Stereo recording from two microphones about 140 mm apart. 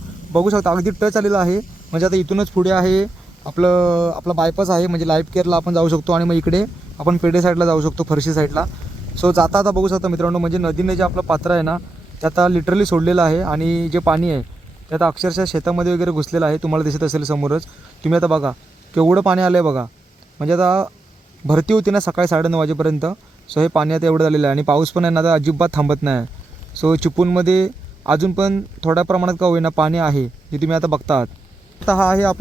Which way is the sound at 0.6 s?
10° right (ahead or behind).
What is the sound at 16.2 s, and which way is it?
Speech, centre (ahead or behind).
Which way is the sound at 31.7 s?
15° left (ahead or behind).